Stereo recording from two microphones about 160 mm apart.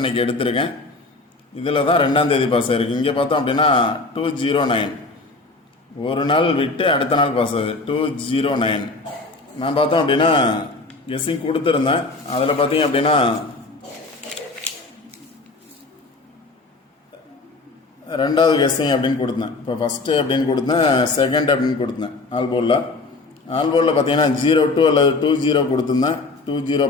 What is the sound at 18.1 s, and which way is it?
A man's voice, 25° left (ahead or behind).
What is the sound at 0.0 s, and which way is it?
A man's voice, 35° left (ahead or behind).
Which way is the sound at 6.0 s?
30° left (ahead or behind).